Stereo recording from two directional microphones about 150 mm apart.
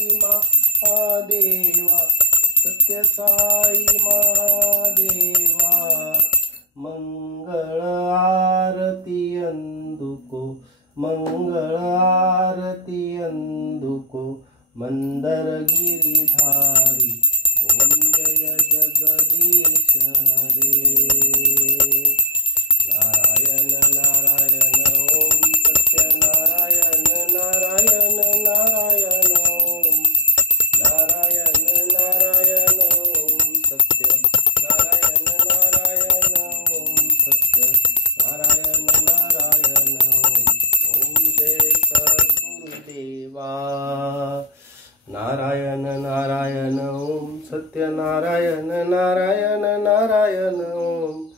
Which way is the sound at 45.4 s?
15° right (ahead or behind).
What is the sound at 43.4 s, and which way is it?
Mantra, 20° right (ahead or behind).